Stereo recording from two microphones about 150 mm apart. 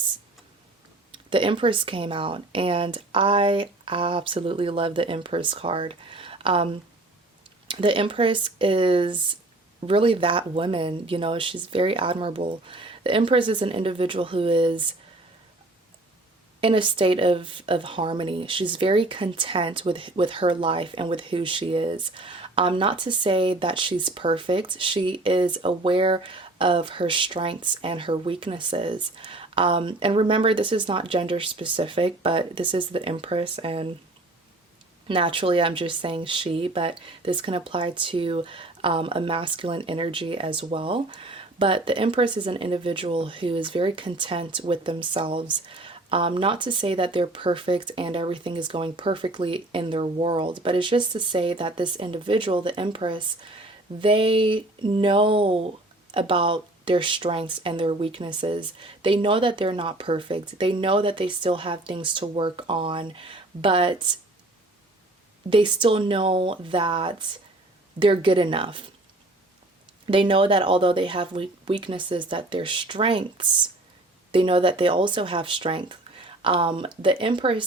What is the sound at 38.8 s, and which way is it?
Speech, 35° right (ahead or behind).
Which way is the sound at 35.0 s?
35° right (ahead or behind).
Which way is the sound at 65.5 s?
35° right (ahead or behind).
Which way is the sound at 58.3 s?
35° right (ahead or behind).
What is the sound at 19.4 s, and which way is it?
Speech, 35° right (ahead or behind).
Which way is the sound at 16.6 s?
35° right (ahead or behind).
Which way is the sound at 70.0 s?
35° right (ahead or behind).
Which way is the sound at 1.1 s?
35° right (ahead or behind).